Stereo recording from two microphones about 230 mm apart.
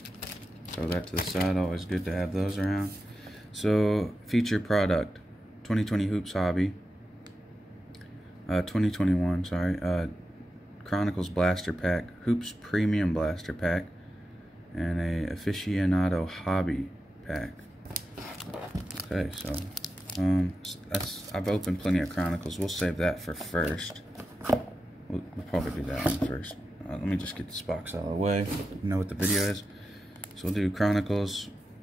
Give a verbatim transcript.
Throw that to the side, always good to have those around. So, feature product, twenty twenty Hoops Hobby. Uh, twenty twenty-one, sorry. Uh, Chronicles Blaster Pack, Hoops Premium Blaster Pack, and a Aficionado Hobby Pack. Okay, so um, that's I've opened plenty of Chronicles. We'll save that for first. We'll, we'll probably do that one first. Uh, let me just get this box out of the way. You know what the video is. So we'll do Chronicles.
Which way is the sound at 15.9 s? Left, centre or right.
Centre.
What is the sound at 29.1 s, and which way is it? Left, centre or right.
Speech, centre.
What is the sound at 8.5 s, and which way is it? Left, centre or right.
Speech, centre.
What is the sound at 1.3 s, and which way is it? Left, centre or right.
Speech, centre.